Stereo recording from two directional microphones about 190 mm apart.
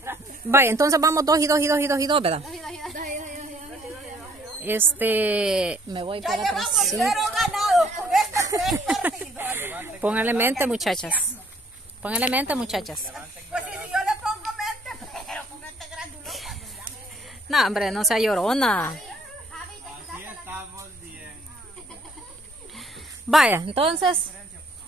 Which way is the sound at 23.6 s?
30° right (ahead or behind).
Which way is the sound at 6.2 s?
Centre (ahead or behind).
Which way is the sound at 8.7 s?
5° right (ahead or behind).